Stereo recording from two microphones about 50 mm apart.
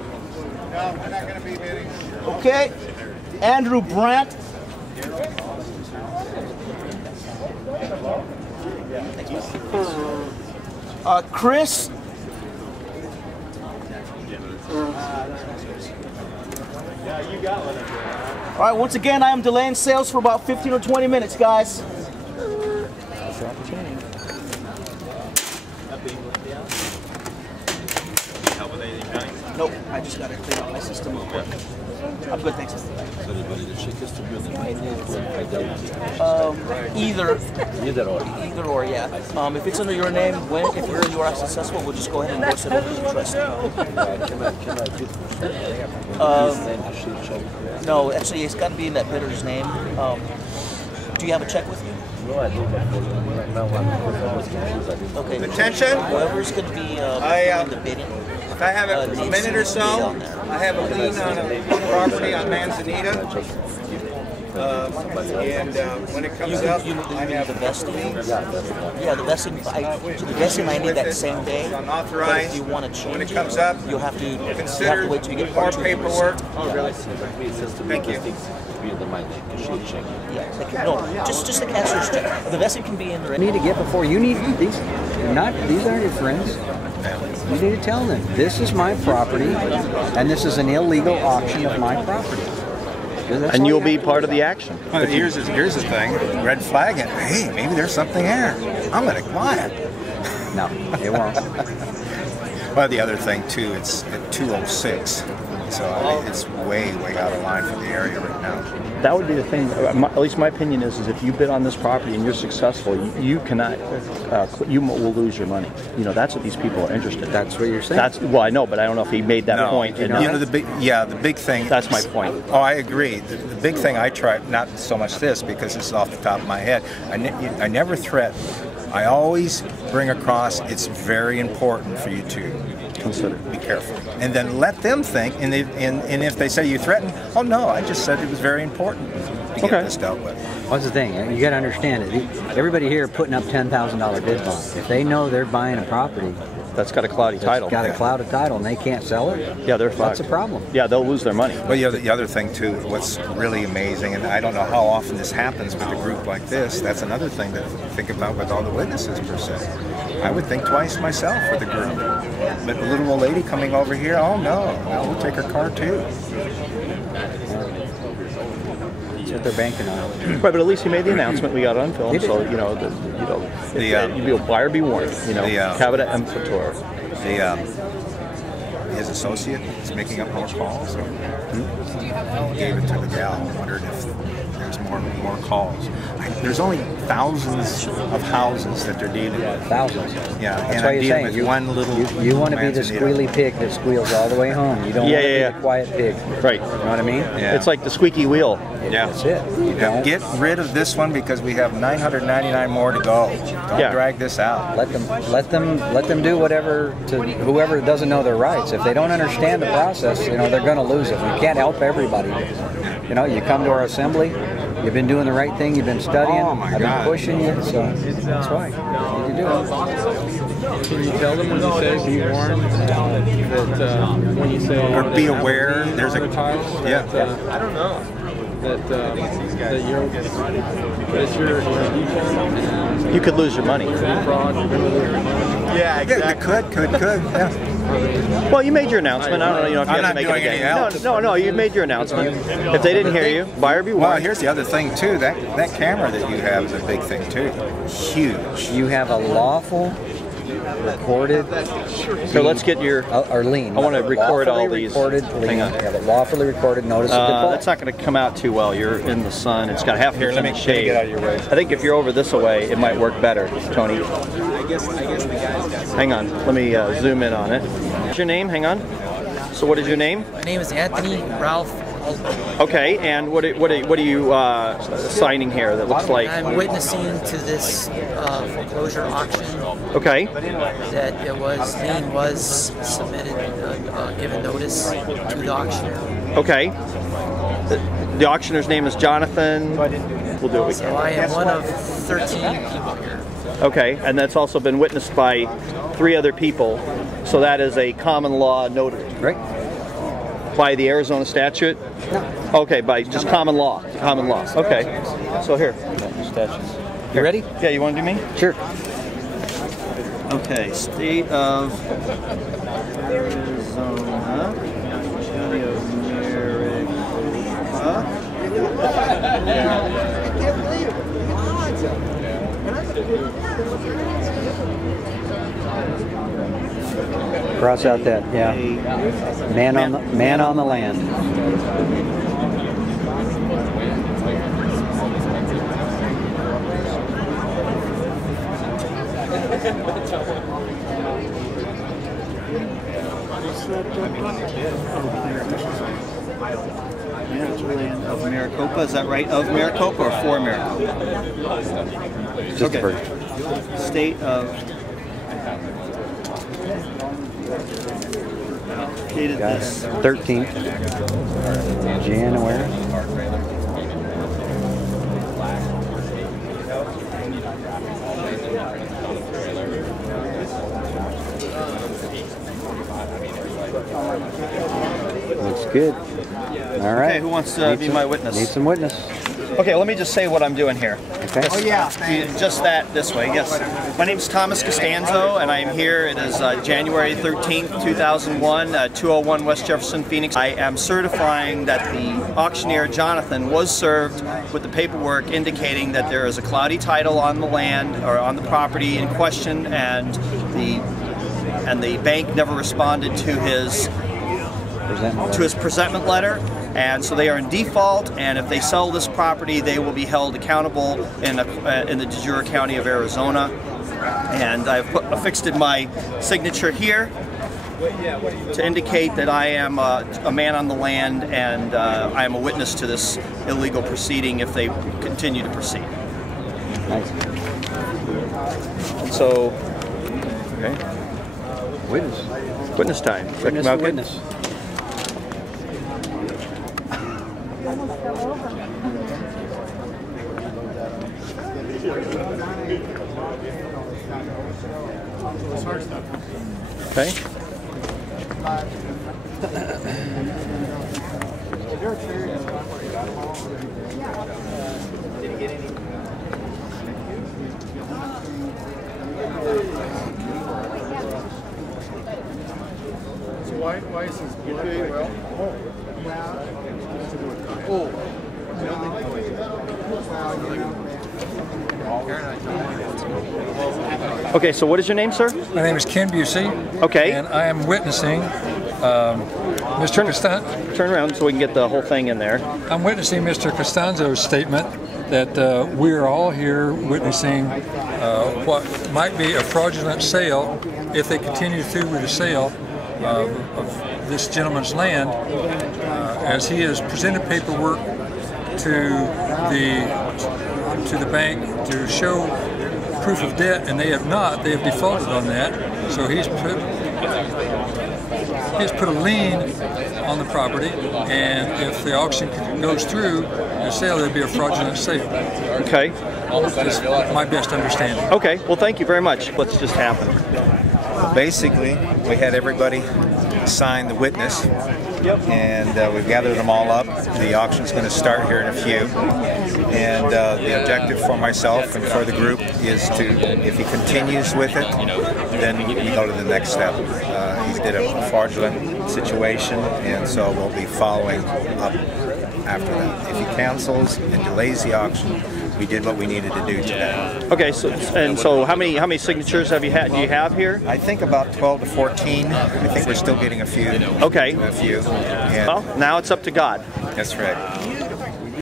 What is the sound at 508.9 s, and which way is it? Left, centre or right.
Speech, centre.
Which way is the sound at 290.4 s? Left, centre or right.
Centre.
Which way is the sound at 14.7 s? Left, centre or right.
Centre.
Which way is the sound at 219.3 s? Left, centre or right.
Centre.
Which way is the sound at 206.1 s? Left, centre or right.
Centre.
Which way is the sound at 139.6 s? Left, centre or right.
Centre.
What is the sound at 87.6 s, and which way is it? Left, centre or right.
Speech, left.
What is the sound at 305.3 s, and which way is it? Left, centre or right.
Speech, centre.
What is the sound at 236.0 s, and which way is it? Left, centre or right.
Speech, centre.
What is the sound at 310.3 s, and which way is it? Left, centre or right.
Speech, centre.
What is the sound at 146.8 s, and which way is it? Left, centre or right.
Speech, centre.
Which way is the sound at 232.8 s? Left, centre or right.
Centre.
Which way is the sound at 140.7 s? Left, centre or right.
Left.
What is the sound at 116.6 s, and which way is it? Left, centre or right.
Speech, centre.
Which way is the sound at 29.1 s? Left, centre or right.
Centre.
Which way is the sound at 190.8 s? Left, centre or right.
Centre.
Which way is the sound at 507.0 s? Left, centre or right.
Centre.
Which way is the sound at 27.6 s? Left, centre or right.
Centre.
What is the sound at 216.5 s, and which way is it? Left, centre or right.
Speech, centre.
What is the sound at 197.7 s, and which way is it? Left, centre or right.
Speech, left.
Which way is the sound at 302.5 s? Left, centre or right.
Right.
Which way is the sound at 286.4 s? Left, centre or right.
Centre.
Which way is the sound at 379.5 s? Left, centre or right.
Centre.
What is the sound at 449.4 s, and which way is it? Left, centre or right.
A man's voice, centre.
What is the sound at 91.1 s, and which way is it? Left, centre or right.
Speech, centre.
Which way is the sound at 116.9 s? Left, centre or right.
Left.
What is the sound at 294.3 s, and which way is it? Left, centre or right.
Speech, right.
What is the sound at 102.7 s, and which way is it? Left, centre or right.
A man's voice, centre.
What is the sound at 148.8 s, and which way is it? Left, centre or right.
Speech, left.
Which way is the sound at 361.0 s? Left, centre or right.
Centre.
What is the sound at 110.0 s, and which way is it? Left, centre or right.
Speech, left.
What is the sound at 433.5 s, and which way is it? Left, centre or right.
A man's voice, centre.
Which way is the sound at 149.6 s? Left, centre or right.
Centre.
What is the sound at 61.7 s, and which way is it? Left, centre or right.
Speech, centre.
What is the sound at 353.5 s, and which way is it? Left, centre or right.
Speech, centre.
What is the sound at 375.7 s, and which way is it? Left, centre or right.
Speech, right.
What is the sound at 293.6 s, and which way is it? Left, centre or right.
Speech, centre.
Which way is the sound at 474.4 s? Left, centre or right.
Left.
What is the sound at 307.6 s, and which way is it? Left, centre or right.
Speech, left.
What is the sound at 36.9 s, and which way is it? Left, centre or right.
A man's voice, centre.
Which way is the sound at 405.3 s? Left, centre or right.
Centre.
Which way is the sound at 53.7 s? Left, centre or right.
Centre.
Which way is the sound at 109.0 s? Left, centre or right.
Centre.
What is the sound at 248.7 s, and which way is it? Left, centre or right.
Speech, centre.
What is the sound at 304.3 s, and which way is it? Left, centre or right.
A man's voice, centre.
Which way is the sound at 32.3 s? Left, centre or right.
Centre.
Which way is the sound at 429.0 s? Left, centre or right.
Centre.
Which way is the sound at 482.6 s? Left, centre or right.
Centre.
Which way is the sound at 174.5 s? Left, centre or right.
Centre.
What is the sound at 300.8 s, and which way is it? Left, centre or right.
Speech, right.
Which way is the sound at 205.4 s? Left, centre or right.
Left.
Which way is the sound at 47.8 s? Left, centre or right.
Centre.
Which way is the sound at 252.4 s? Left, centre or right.
Centre.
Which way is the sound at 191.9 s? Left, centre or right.
Centre.